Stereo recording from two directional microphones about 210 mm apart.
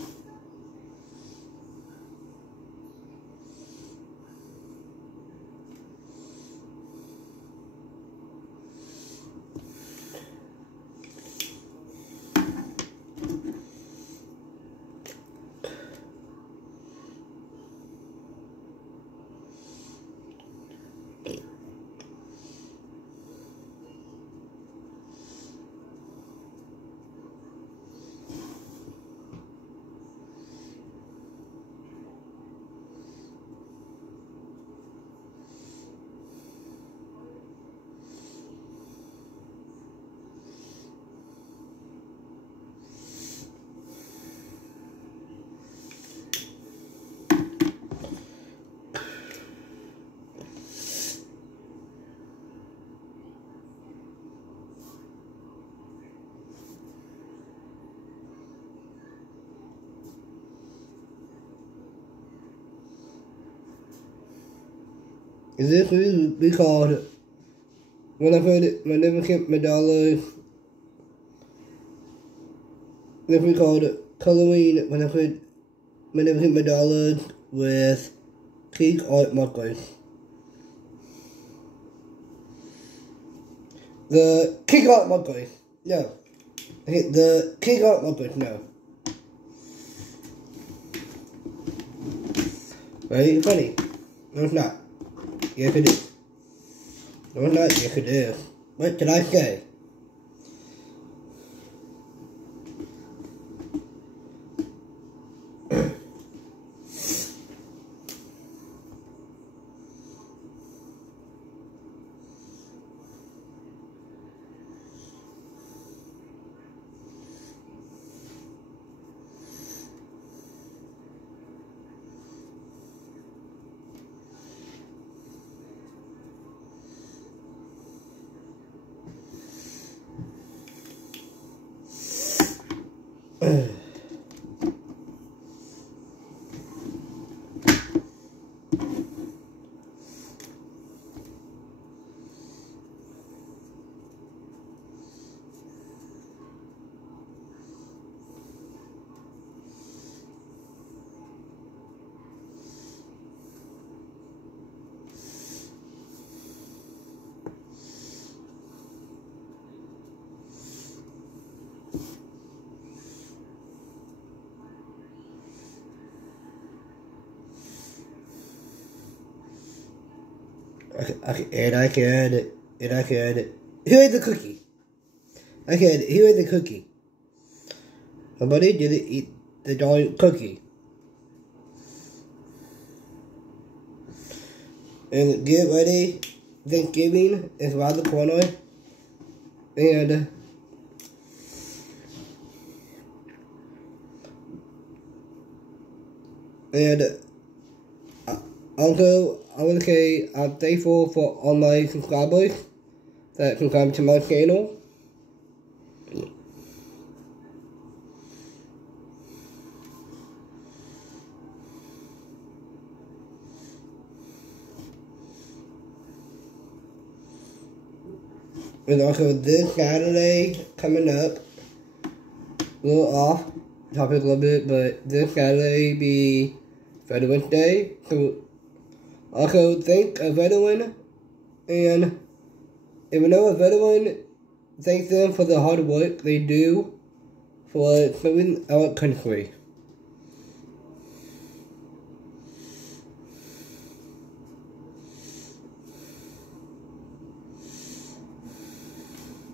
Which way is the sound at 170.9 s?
10° right (ahead or behind).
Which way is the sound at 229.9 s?
15° right (ahead or behind).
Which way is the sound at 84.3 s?
10° right (ahead or behind).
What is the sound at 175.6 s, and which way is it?
Speech, 10° right (ahead or behind).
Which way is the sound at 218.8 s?
10° right (ahead or behind).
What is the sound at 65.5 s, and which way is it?
A man's voice, 5° right (ahead or behind).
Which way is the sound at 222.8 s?
15° right (ahead or behind).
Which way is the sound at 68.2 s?
10° right (ahead or behind).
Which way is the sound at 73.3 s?
10° right (ahead or behind).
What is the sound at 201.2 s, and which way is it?
Speech, 15° right (ahead or behind).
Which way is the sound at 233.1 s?
15° right (ahead or behind).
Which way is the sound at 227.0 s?
15° right (ahead or behind).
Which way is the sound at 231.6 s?
10° right (ahead or behind).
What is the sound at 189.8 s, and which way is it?
Speech, 10° right (ahead or behind).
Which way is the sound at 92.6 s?
10° right (ahead or behind).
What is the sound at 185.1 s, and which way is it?
Speech, 10° right (ahead or behind).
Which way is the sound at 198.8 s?
10° right (ahead or behind).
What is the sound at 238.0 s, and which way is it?
Speech, 10° right (ahead or behind).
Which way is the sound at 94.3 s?
10° right (ahead or behind).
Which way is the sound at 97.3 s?
10° right (ahead or behind).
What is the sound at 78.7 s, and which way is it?
Speech, 10° right (ahead or behind).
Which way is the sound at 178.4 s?
10° right (ahead or behind).